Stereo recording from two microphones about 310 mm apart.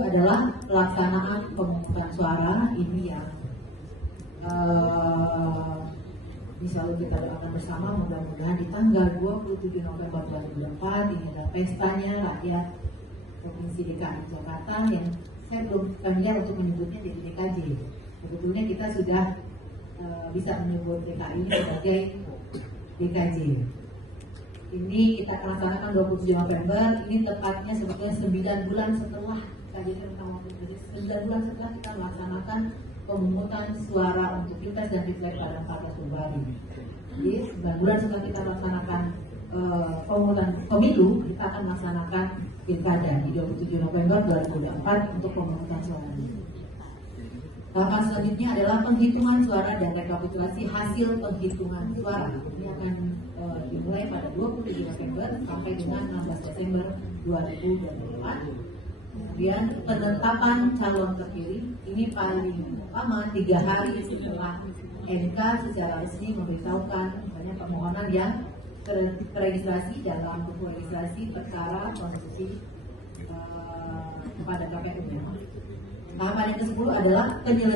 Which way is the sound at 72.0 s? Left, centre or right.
Centre.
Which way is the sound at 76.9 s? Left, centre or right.
Centre.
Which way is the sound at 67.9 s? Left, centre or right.
Centre.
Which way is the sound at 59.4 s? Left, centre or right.
Centre.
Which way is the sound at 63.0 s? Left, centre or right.
Centre.